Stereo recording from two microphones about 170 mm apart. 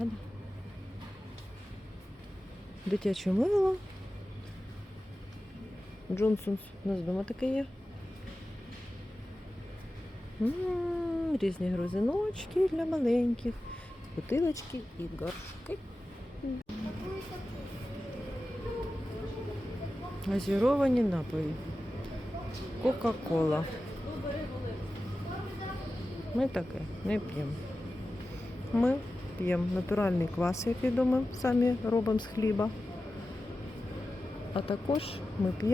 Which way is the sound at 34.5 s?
30° left (ahead or behind).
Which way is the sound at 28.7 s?
15° left (ahead or behind).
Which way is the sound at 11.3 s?
Centre (ahead or behind).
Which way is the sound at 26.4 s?
5° left (ahead or behind).